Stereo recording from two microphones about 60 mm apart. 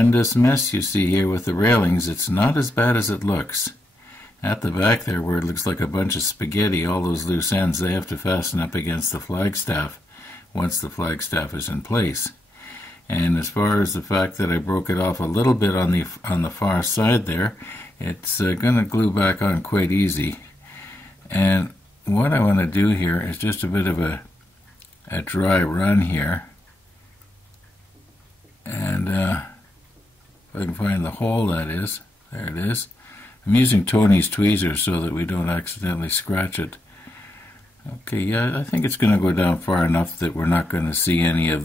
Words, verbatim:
This mess you see here with the railings, it's not as bad as it looks. At the back there, where it looks like a bunch of spaghetti, all those loose ends, they have to fasten up against the flagstaff once the flagstaff is in place. And as far as the fact that I broke it off a little bit on the on the far side there, it's uh, going to glue back on quite easy. And what I want to do here is just a bit of a, a dry run here. And uh, if I can find the hole, that is. There it is. I'm using Tony's tweezers so that we don't accidentally scratch it. Okay, yeah, I think it's going to go down far enough that we're not going to see any of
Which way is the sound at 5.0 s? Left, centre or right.
Left.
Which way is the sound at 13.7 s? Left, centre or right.
Left.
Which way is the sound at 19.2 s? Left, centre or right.
Left.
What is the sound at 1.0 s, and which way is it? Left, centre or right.
Speech, left.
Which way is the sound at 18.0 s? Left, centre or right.
Left.